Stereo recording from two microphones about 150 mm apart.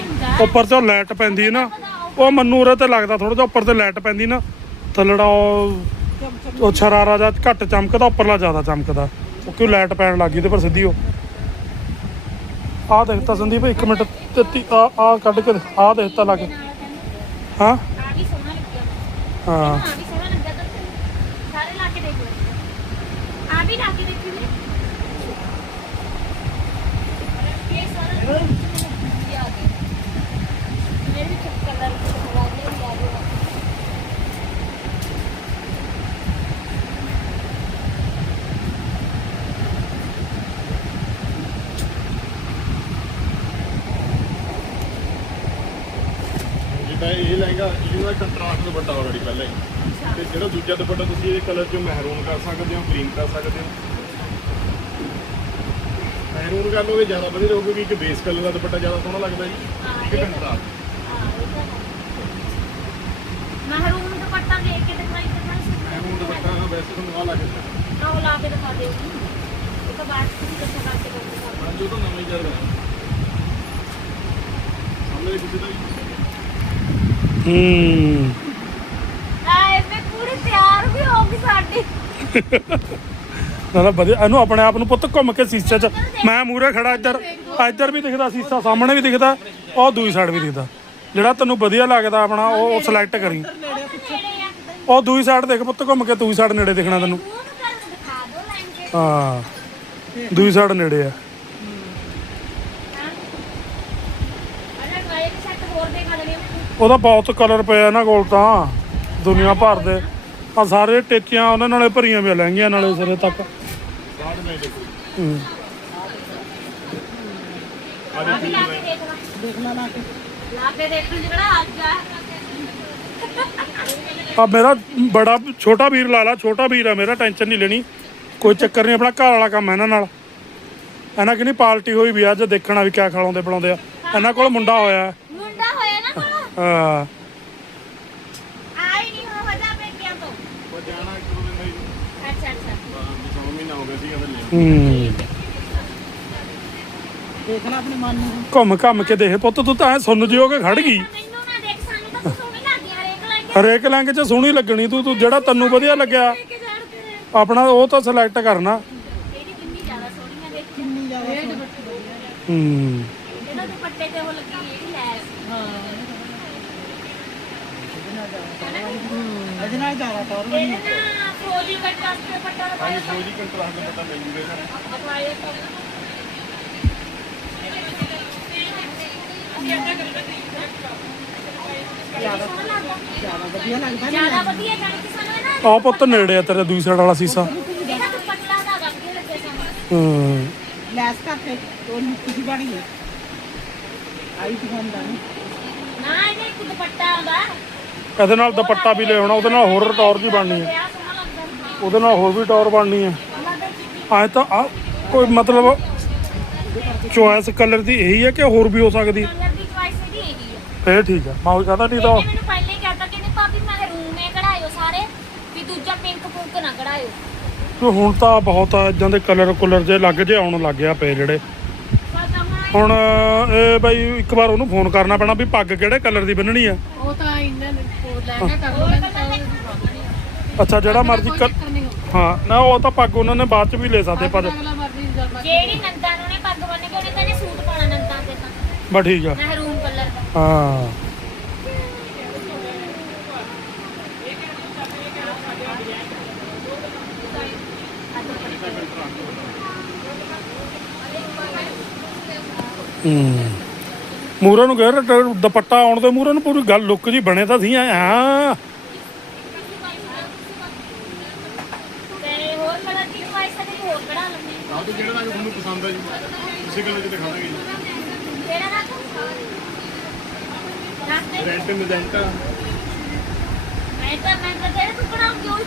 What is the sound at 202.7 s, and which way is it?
Speech, 15° right (ahead or behind).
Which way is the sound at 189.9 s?
20° right (ahead or behind).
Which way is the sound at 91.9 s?
15° right (ahead or behind).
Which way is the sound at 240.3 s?
20° right (ahead or behind).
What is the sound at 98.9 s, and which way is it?
Speech, 10° right (ahead or behind).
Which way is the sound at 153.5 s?
20° right (ahead or behind).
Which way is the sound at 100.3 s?
20° right (ahead or behind).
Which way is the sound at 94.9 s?
20° right (ahead or behind).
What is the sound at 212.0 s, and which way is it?
Speech, 5° left (ahead or behind).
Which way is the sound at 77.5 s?
5° right (ahead or behind).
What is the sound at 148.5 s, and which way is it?
Speech, 15° right (ahead or behind).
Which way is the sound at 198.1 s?
10° right (ahead or behind).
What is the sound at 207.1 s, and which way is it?
Mantra, 20° right (ahead or behind).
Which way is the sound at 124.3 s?
20° right (ahead or behind).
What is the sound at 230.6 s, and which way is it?
Speech, 20° right (ahead or behind).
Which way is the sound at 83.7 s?
15° right (ahead or behind).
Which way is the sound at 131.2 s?
20° right (ahead or behind).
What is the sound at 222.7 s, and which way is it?
Mantra, 20° right (ahead or behind).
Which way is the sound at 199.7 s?
10° left (ahead or behind).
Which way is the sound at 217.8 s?
15° right (ahead or behind).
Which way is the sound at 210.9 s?
15° right (ahead or behind).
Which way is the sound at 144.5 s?
15° right (ahead or behind).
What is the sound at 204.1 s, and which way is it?
Speech, 15° right (ahead or behind).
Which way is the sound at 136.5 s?
15° right (ahead or behind).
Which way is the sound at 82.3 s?
Centre (ahead or behind).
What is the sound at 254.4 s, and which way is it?
Speech, 10° right (ahead or behind).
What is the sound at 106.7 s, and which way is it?
Speech, 10° right (ahead or behind).